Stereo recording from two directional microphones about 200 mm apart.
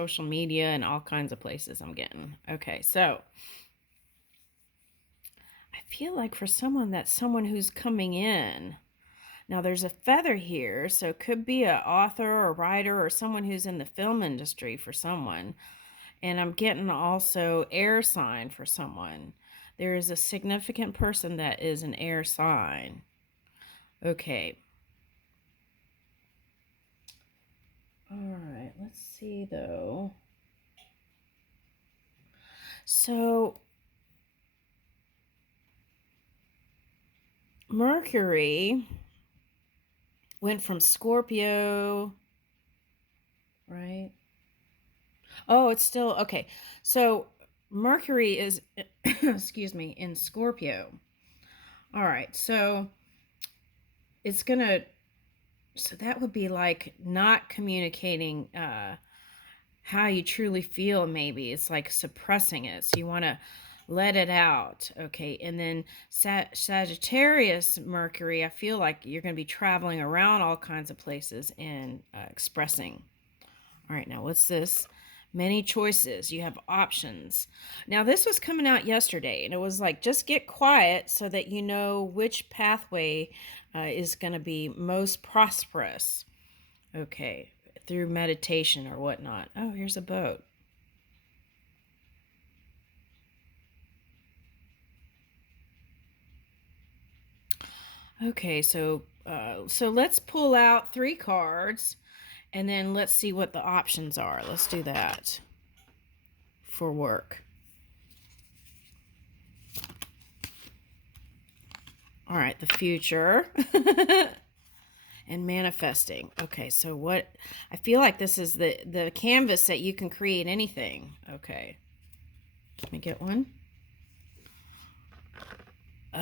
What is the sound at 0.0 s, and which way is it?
Speech, 45° left (ahead or behind).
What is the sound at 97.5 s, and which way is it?
Speech, 45° left (ahead or behind).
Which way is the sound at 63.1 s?
50° left (ahead or behind).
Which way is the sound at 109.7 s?
35° left (ahead or behind).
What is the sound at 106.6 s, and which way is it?
Speech, 40° left (ahead or behind).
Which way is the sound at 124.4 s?
40° left (ahead or behind).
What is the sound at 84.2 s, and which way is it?
Speech, 35° left (ahead or behind).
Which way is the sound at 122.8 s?
45° left (ahead or behind).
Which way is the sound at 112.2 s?
45° left (ahead or behind).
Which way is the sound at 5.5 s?
45° left (ahead or behind).